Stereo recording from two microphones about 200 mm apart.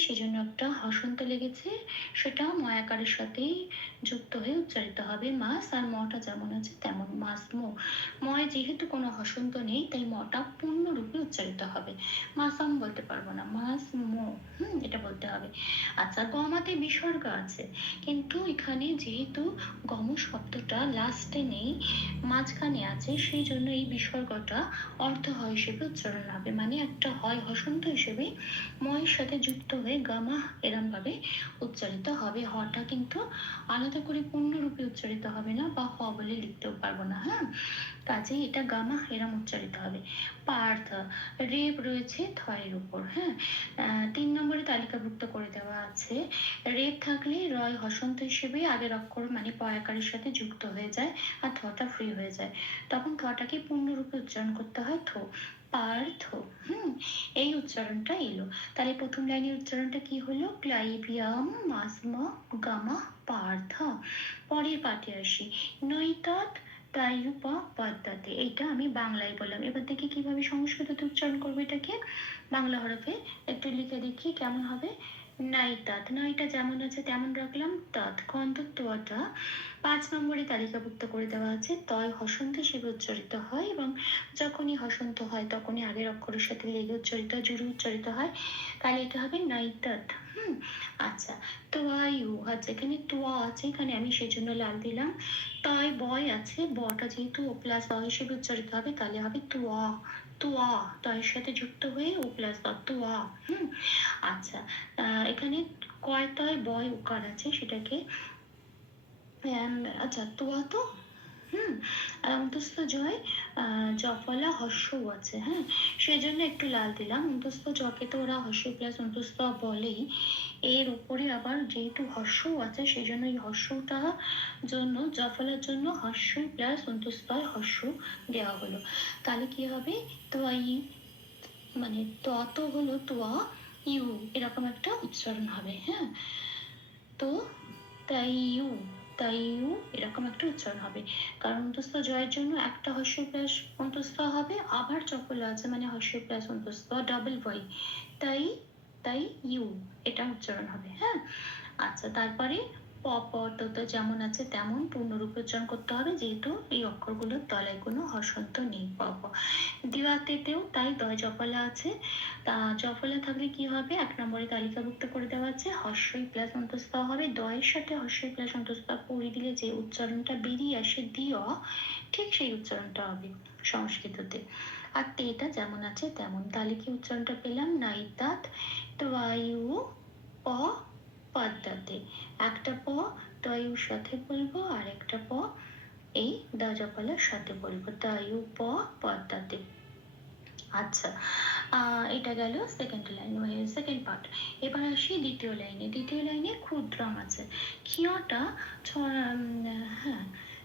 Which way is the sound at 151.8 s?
30° left (ahead or behind).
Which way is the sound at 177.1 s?
20° left (ahead or behind).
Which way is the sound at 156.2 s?
30° left (ahead or behind).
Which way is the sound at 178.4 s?
20° left (ahead or behind).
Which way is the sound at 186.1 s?
25° left (ahead or behind).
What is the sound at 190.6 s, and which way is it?
A woman's voice, 25° left (ahead or behind).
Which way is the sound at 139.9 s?
25° left (ahead or behind).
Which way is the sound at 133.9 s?
30° left (ahead or behind).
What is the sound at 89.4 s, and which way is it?
A woman's voice, 25° left (ahead or behind).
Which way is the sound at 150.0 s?
30° left (ahead or behind).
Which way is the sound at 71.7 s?
20° left (ahead or behind).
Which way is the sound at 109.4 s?
30° left (ahead or behind).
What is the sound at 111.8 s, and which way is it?
Speech, 30° left (ahead or behind).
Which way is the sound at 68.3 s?
20° left (ahead or behind).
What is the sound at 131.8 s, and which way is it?
Speech, 30° left (ahead or behind).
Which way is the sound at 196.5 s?
30° left (ahead or behind).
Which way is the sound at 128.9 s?
30° left (ahead or behind).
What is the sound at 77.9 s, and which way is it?
A woman's voice, 30° left (ahead or behind).